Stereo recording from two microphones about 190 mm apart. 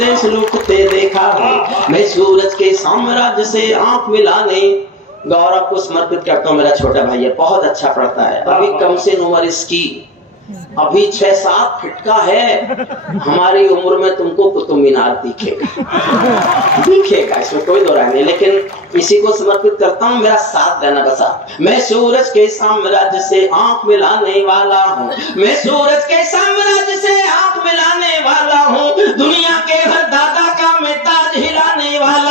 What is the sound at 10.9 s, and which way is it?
A man's voice, 40° left (ahead or behind).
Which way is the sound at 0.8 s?
40° left (ahead or behind).